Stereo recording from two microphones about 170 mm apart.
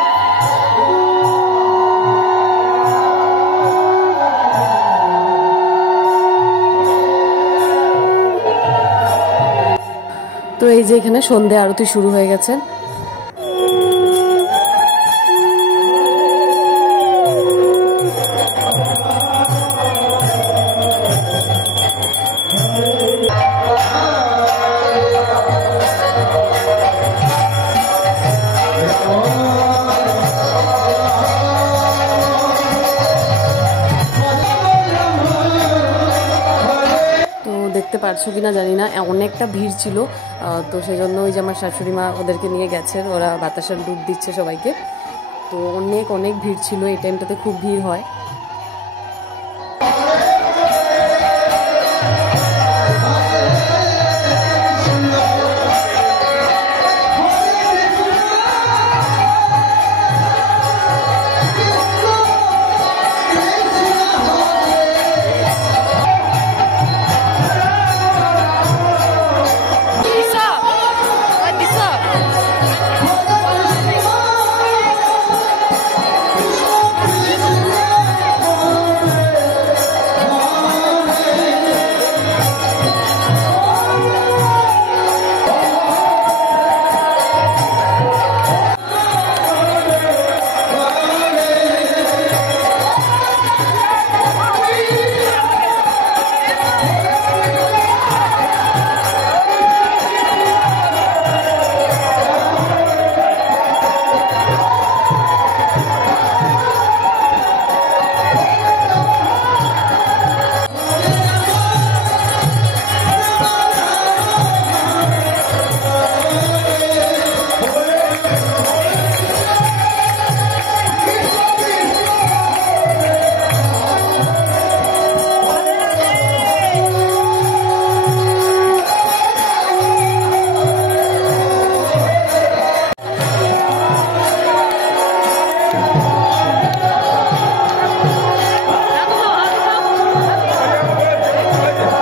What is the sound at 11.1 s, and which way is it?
Speech, 30° left (ahead or behind).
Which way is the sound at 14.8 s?
55° right (ahead or behind).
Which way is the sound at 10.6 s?
50° left (ahead or behind).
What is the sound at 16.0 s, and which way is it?
Music, 10° left (ahead or behind).